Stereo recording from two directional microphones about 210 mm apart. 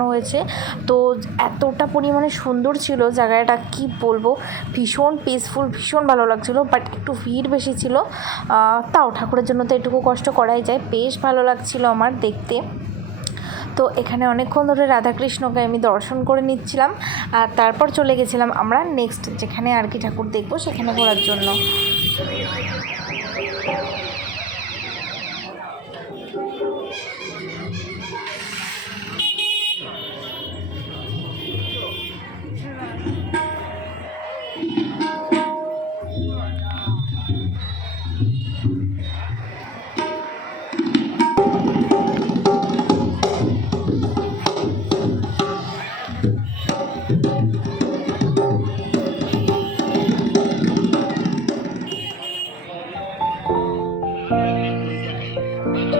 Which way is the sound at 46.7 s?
60° left (ahead or behind).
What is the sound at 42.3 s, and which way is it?
Music, 20° left (ahead or behind).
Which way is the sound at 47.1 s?
65° left (ahead or behind).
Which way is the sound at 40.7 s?
60° left (ahead or behind).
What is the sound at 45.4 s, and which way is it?
Music, 30° left (ahead or behind).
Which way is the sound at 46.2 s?
60° left (ahead or behind).